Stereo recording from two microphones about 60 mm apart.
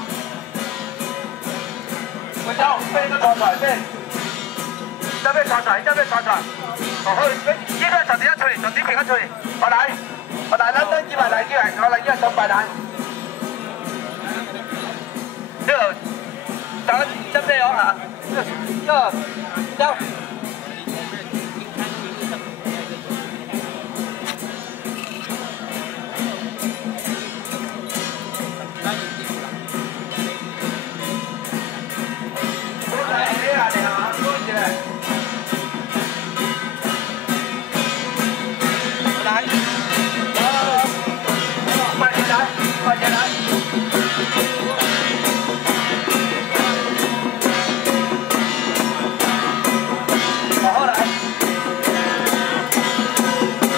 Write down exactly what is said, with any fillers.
佢走，飛都過埋飛，這邊查查，這邊查查，哦去，呢邊查點一出嚟，查點平一出嚟，我嚟，我嚟啦，登幾埋嚟幾嚟，我嚟幾嚟上白蛋，呢度，等這邊有嚇，呢個，走。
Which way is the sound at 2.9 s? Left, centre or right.
Left.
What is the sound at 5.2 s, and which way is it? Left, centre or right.
Speech, left.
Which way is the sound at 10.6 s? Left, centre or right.
Left.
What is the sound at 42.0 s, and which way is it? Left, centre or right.
Music, centre.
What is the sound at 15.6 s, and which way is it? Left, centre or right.
Speech, left.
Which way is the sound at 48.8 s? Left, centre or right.
Centre.